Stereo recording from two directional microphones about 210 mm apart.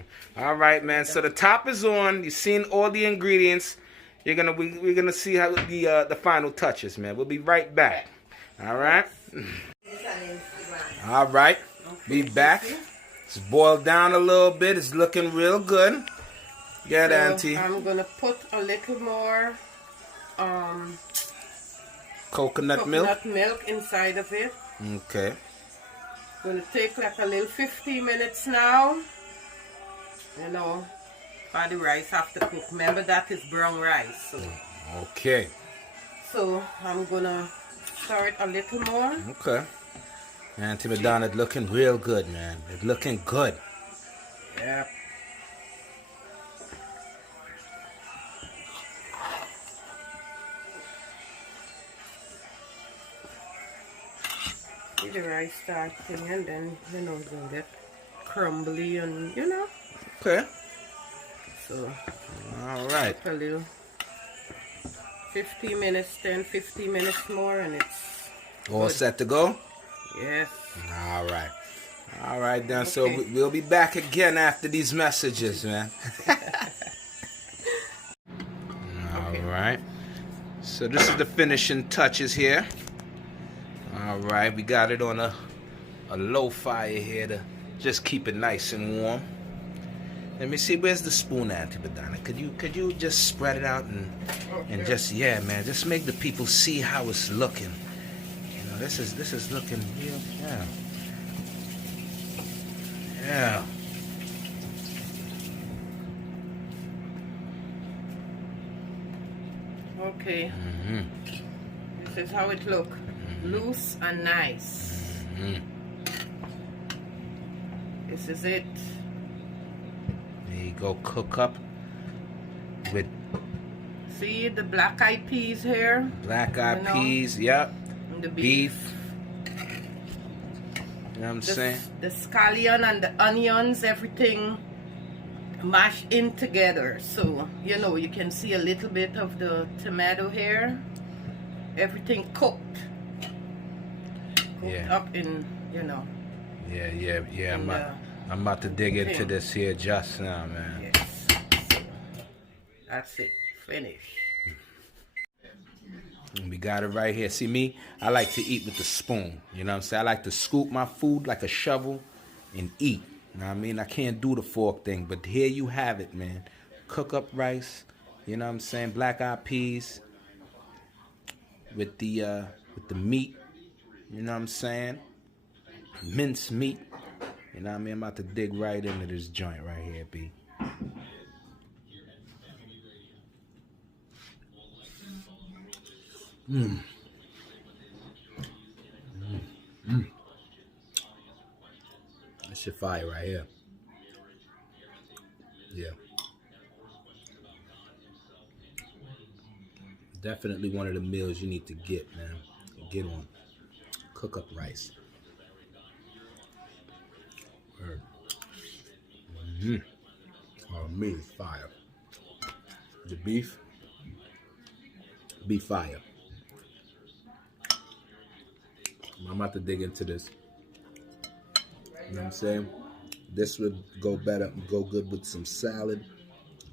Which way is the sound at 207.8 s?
5° right (ahead or behind).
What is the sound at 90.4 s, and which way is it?
Speech, 5° left (ahead or behind).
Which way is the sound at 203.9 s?
10° right (ahead or behind).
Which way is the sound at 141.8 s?
60° right (ahead or behind).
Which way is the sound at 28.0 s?
55° right (ahead or behind).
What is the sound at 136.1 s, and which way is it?
Speech, 60° right (ahead or behind).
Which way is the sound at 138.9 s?
60° right (ahead or behind).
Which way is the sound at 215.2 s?
10° right (ahead or behind).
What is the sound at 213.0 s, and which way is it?
Speech, 15° right (ahead or behind).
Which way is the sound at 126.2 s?
10° left (ahead or behind).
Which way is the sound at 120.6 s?
10° left (ahead or behind).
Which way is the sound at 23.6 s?
50° right (ahead or behind).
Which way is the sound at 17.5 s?
55° right (ahead or behind).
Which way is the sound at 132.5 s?
65° right (ahead or behind).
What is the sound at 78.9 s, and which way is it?
Music, centre (ahead or behind).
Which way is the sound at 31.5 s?
60° right (ahead or behind).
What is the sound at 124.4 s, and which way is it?
A woman's voice, 65° right (ahead or behind).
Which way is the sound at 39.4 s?
Centre (ahead or behind).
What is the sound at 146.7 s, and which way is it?
Speech, 10° left (ahead or behind).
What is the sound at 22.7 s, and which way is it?
Speech, centre (ahead or behind).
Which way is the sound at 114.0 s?
65° right (ahead or behind).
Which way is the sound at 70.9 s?
Centre (ahead or behind).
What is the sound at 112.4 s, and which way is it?
Speech, 70° right (ahead or behind).